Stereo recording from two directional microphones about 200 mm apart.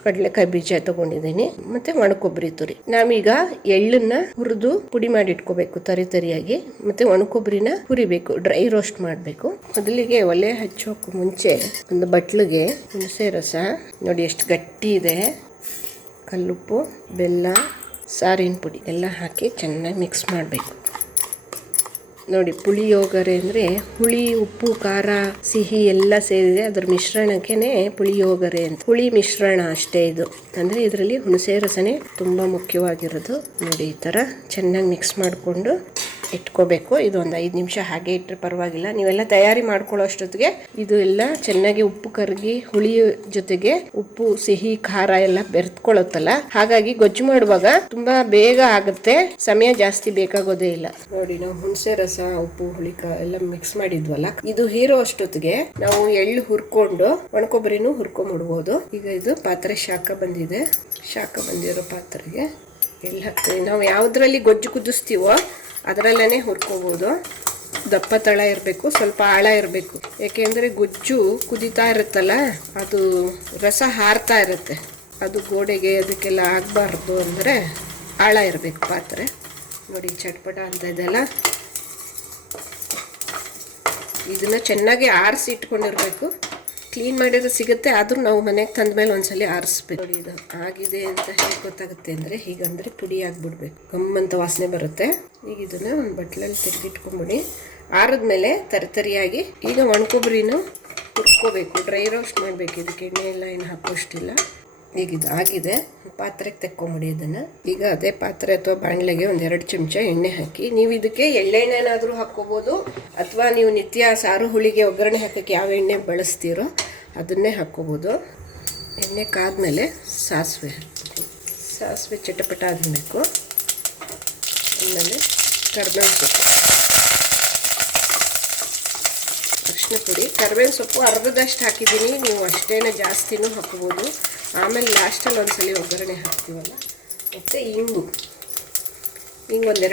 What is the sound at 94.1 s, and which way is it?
Speech, 40° left (ahead or behind).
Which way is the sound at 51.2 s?
30° left (ahead or behind).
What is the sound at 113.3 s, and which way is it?
Speech, 55° left (ahead or behind).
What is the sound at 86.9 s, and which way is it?
Speech, 55° left (ahead or behind).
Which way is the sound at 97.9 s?
50° left (ahead or behind).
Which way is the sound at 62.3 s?
45° left (ahead or behind).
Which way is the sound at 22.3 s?
5° left (ahead or behind).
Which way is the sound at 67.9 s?
50° left (ahead or behind).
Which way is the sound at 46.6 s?
5° left (ahead or behind).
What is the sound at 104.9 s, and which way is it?
Speech, 40° left (ahead or behind).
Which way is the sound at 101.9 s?
55° left (ahead or behind).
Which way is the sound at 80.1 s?
55° left (ahead or behind).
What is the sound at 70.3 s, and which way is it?
Speech, 55° left (ahead or behind).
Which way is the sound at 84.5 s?
55° left (ahead or behind).